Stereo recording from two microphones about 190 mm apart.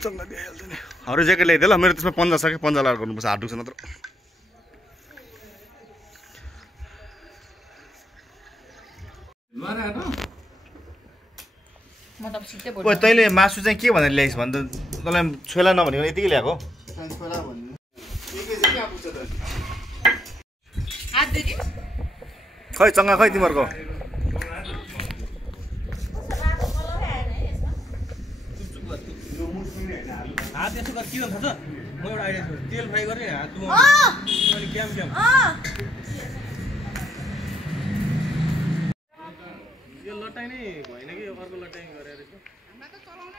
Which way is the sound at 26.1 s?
20° left (ahead or behind).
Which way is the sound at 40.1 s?
Centre (ahead or behind).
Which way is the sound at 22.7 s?
Centre (ahead or behind).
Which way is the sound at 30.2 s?
Centre (ahead or behind).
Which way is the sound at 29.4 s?
Centre (ahead or behind).